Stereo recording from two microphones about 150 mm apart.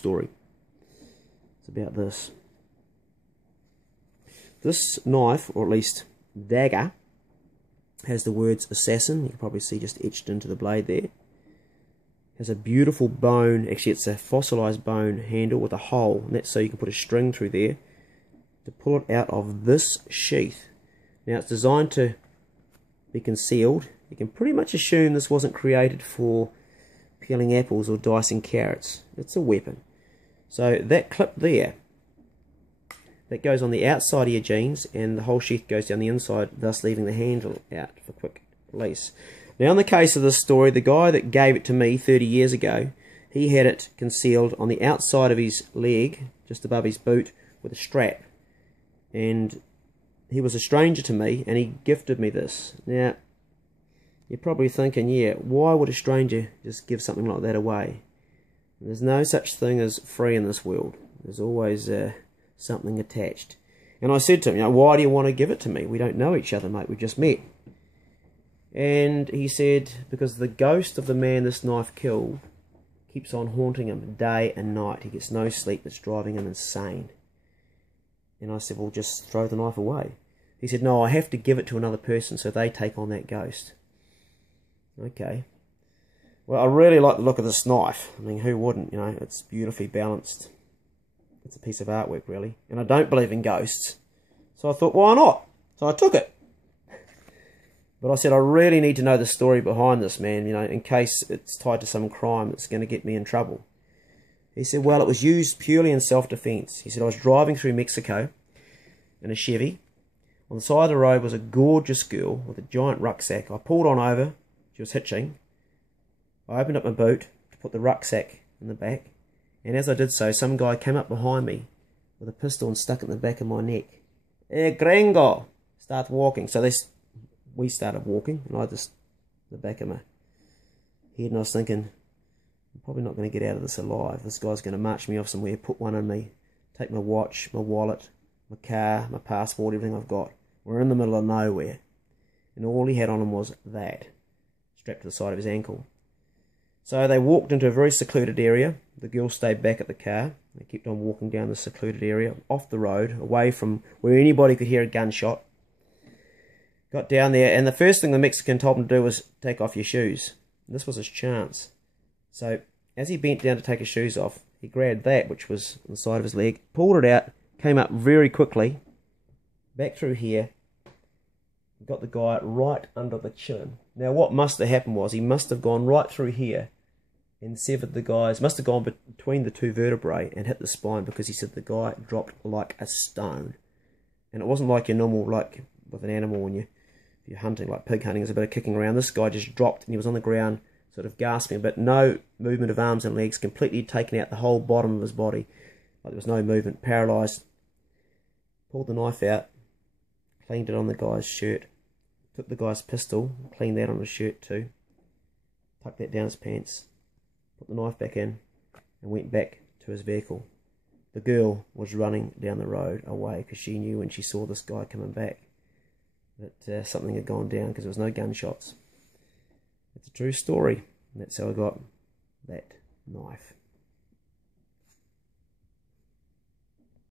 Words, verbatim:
story. It's about this. This knife, or at least dagger, has the words assassin. You can probably see just etched into the blade there. Has a beautiful bone, actually it's a fossilized bone handle with a hole, and that's so you can put a string through there to pull it out of this sheath. Now it's designed to be concealed. You can pretty much assume this wasn't created for peeling apples or dicing carrots. It's a weapon. So that clip there, that goes on the outside of your jeans, and the whole sheath goes down the inside, thus leaving the handle out for quick release. Now in the case of this story, the guy that gave it to me thirty years ago, he had it concealed on the outside of his leg, just above his boot, with a strap. And he was a stranger to me, and he gifted me this. Now, you're probably thinking, yeah, why would a stranger just give something like that away? There's no such thing as free in this world. There's always uh, something attached. And I said to him, you know, why do you want to give it to me? We don't know each other, mate. We've just met. And he said, because the ghost of the man this knife killed keeps on haunting him day and night. He gets no sleep. It's driving him insane. And I said, well, just throw the knife away. He said, no, I have to give it to another person so they take on that ghost. Okay. Well, I really like the look of this knife. I mean, who wouldn't? You know, it's beautifully balanced. It's a piece of artwork, really. And I don't believe in ghosts. So I thought, why not? So I took it. But I said, I really need to know the story behind this, man, you know, in case it's tied to some crime that's going to get me in trouble. He said, well, it was used purely in self-defense. He said, I was driving through Mexico in a Chevy. On the side of the road was a gorgeous girl with a giant rucksack. I pulled on over. She was hitching. I opened up my boot to put the rucksack in the back. And as I did so, some guy came up behind me with a pistol and stuck it in the back of my neck. Hey, gringo! Start walking. So they... we started walking, and I just, the back of my head, and I was thinking, I'm probably not going to get out of this alive. This guy's going to march me off somewhere, put one on me, take my watch, my wallet, my car, my passport, everything I've got. We're in the middle of nowhere. And all he had on him was that, strapped to the side of his ankle. So they walked into a very secluded area. The girl stayed back at the car. They kept on walking down the secluded area, off the road, away from where anybody could hear a gunshot. Got down there, and the first thing the Mexican told him to do was take off your shoes. And this was his chance. So, as he bent down to take his shoes off, he grabbed that, which was on the side of his leg, pulled it out, came up very quickly, back through here, got the guy right under the chin. Now, what must have happened was, he must have gone right through here and severed the guy's, must have gone between the two vertebrae and hit the spine, because he said the guy dropped like a stone. And it wasn't like your normal, like, with an animal when you... you're hunting, like pig hunting, there's a bit of kicking around. This guy just dropped and he was on the ground sort of gasping, but no movement of arms and legs, completely taken out the whole bottom of his body. Like there was no movement, paralysed. Pulled the knife out, cleaned it on the guy's shirt, took the guy's pistol, cleaned that on his shirt too, tucked that down his pants, put the knife back in, and went back to his vehicle. The girl was running down the road away because she knew when she saw this guy coming back that uh, something had gone down, because there was no gunshots. It's a true story, and that's how I got that knife.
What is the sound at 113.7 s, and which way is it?
Speech, 10° right (ahead or behind).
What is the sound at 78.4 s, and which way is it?
Speech, 15° right (ahead or behind).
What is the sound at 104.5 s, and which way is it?
Speech, 25° right (ahead or behind).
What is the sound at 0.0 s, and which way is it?
Speech, 5° right (ahead or behind).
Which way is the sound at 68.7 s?
10° right (ahead or behind).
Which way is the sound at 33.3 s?
10° right (ahead or behind).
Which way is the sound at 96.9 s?
10° right (ahead or behind).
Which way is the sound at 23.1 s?
15° right (ahead or behind).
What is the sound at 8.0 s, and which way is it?
Speech, 15° right (ahead or behind).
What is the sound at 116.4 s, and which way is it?
Speech, 10° right (ahead or behind).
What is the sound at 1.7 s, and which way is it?
Speech, 15° right (ahead or behind).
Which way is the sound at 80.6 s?
10° right (ahead or behind).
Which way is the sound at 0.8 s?
10° right (ahead or behind).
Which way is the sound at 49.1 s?
10° right (ahead or behind).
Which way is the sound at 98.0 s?
10° right (ahead or behind).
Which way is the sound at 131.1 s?
15° right (ahead or behind).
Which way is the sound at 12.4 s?
10° right (ahead or behind).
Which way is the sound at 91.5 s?
10° right (ahead or behind).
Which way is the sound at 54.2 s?
10° right (ahead or behind).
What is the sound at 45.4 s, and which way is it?
Speech, 10° right (ahead or behind).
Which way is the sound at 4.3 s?
15° right (ahead or behind).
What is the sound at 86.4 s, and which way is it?
Speech, 10° right (ahead or behind).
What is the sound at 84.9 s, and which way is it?
Speech, 10° right (ahead or behind).